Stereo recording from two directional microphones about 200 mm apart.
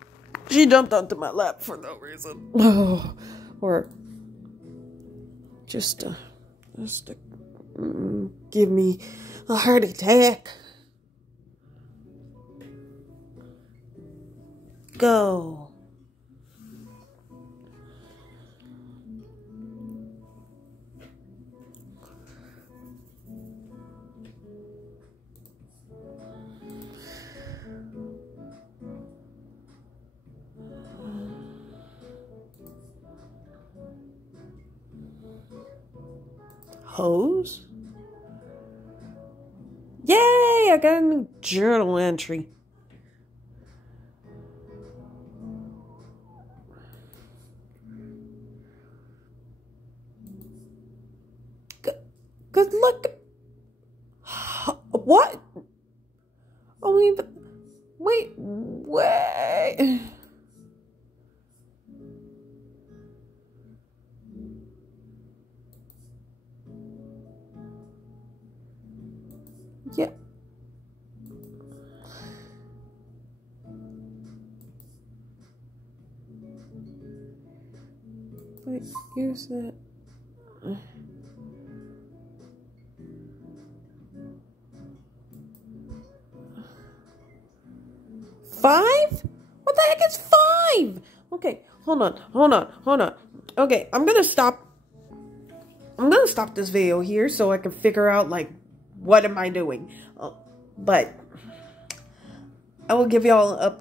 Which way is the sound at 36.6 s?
10° right (ahead or behind).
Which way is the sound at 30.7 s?
15° right (ahead or behind).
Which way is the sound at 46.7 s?
15° right (ahead or behind).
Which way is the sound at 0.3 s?
5° right (ahead or behind).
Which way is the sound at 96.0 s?
5° right (ahead or behind).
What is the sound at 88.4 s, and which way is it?
Speech, 15° right (ahead or behind).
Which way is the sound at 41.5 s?
Centre (ahead or behind).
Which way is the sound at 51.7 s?
15° right (ahead or behind).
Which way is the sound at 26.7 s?
15° right (ahead or behind).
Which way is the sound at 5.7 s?
20° right (ahead or behind).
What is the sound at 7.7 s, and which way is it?
Speech, 20° right (ahead or behind).